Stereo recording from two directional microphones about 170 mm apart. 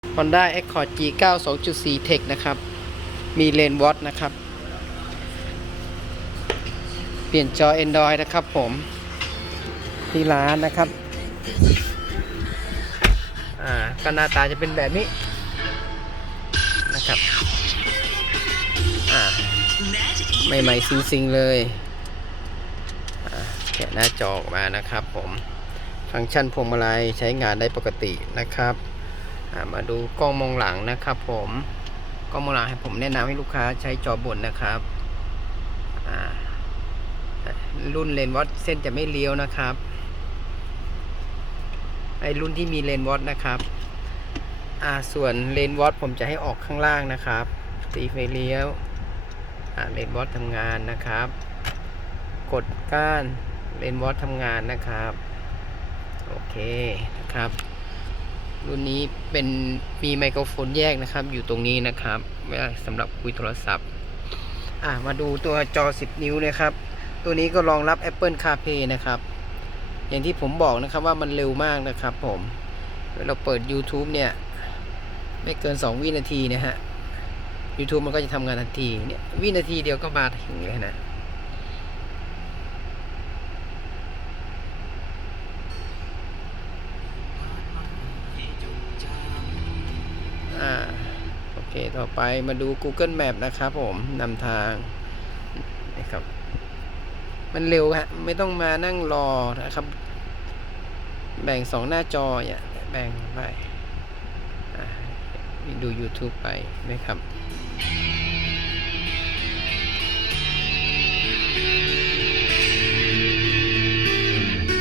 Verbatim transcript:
Honda Accord จี เก้า สองจุดสี่ Tech นะครับมีเลนวอตนะครับเปลี่ยนจอ Android นะครับผมที่ร้านนะครับอ่าก็หน้าตาจะเป็นแบบนี้นะครับอ่าใหม่ๆซิงๆเลยอ่าแกะหน้าจอออกมานะครับผมฟังก์ชันพวงมาลัยใช้งานได้ปกตินะครับมาดูกล้องมองหลังนะครับผมกล้องมองหลังให้ผมแนะนำให้ลูกค้าใช้จอบนนะครับรุ่นเลนวอตเส้นจะไม่เลี้ยวนะครับไอรุ่นที่มีเลนวอตนะครับส่วนเลนวอตผมจะให้ออกข้างล่างนะครับตีไฟเลี้ยวเลนวอตทำงานนะครับกดก้านเลนวอตทำงานนะครับโอเคนะครับรุ่นนี้เป็นมีไมโครโฟนแยกนะครับอยู่ตรงนี้นะครับสำหรับคุยโทรศัพท์อ่ะมาดูตัวจอสิบนิ้วนะครับตัวนี้ก็รองรับ Apple CarPlay นะครับอย่างที่ผมบอกนะครับว่ามันเร็วมากนะครับผมเราเปิด YouTube เนี่ยไม่เกินสองวินาทีนะฮะ YouTube มันก็จะทำงานทันทีเนี่ยวินาทีเดียวก็มาถึงเลยนะอ่าโอเคต่อไปมาดู Google Map นะครับผมนำทางนะครับมันเร็วฮะไม่ต้องมานั่งรอนะครับแบ่งสองหน้าจอเนี่ยแบ่งไปดู YouTube ไปนะครับ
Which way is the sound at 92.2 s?
40° left (ahead or behind).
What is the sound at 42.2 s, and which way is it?
Speech, 5° left (ahead or behind).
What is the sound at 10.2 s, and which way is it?
Speech, 10° right (ahead or behind).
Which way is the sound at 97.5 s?
20° left (ahead or behind).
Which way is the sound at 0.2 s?
5° left (ahead or behind).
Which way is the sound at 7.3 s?
25° left (ahead or behind).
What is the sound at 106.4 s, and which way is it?
Speech, 35° left (ahead or behind).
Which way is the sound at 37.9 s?
Centre (ahead or behind).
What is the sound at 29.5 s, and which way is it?
Speech, 5° left (ahead or behind).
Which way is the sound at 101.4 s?
35° left (ahead or behind).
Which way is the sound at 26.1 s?
20° left (ahead or behind).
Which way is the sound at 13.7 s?
Centre (ahead or behind).